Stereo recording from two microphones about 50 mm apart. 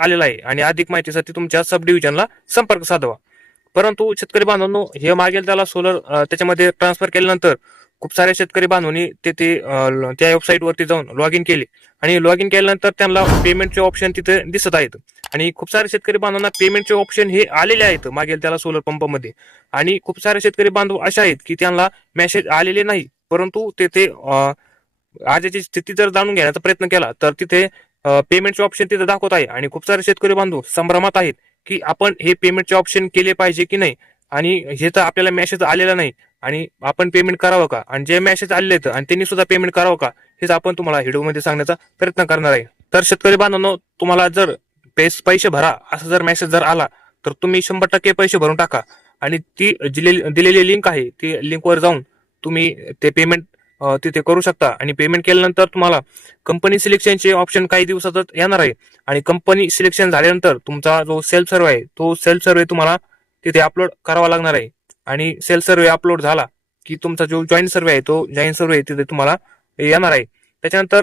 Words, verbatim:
आलेला आहे आणि अधिक माहितीसाठी तुमच्या सब डिव्हिजनला संपर्क साधावा. परंतु शेतकरी बांधवांनो, हे मागेल त्याला सोलर त्याच्यामध्ये ट्रान्सफर केल्यानंतर खूप साऱ्या शेतकरी बांधवांनी तिथे त्या वेबसाईटवरती जाऊन लॉग इन केले आणि लॉग इन केल्यानंतर त्यांना पेमेंटचे ऑप्शन तिथे दिसत आहेत आणि खूप सारे शेतकरी बांधवांना पेमेंटचे ऑप्शन हे आलेले आहेत मागेल त्याला सोलर पंपामध्ये. आणि खूप सारे शेतकरी बांधव असे आहेत की त्यांना मेसेज आलेले नाही, परंतु तेथे आजची स्थिती जर जाणून घेण्याचा प्रयत्न केला तर तिथे पेमेंटचे ऑप्शन तिथे दाखवत आहे आणि खूप सारे शेतकरी बांधव संभ्रमात आहेत की आपण हे पेमेंटचे ऑप्शन केले पाहिजे की नाही आणि हे तर आपल्याला मेसेज आलेला नाही आणि आपण पेमेंट करावं का, आणि जे मेसेज आलेले आहेत आणि त्यांनी सुद्धा पेमेंट करावं का, हेच आपण तुम्हाला व्हिडिओमध्ये सांगण्याचा प्रयत्न करणार आहे. तर शेतकरी बांधवांनो, तुम्हाला जर पैसे भरा असा जर मेसेज जर आला तर तुम्ही शंभर टक्के पैसे भरून टाका आणि ती दिलेली लिंक आहे ती लिंकवर जाऊन तुम्ही ते पेमेंट तिथे करू शकता आणि पेमेंट केल्यानंतर तुम्हाला कंपनी सिलेक्शनचे ऑप्शन काही दिवसातच येणार आहे आणि कंपनी सिलेक्शन झाल्यानंतर तुमचा जो सेल्फ सर्व्हे आहे तो सेल्फ सर्व्हे तुम्हाला तिथे अपलोड करावा लागणार आहे आणि सेल्फ सर्व्हे अपलोड झाला की तुमचा जो जॉईंट सर्व्हे आहे तो जॉईंट सर्व्हे तिथे तुम्हाला येणार आहे. त्याच्यानंतर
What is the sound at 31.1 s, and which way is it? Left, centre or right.
Speech, left.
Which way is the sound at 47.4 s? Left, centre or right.
Left.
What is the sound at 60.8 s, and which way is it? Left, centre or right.
A man's voice, left.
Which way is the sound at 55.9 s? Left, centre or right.
Left.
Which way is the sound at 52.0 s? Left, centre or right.
Left.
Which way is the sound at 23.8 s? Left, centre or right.
Left.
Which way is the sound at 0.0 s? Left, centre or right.
Left.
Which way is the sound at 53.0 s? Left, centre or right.
Left.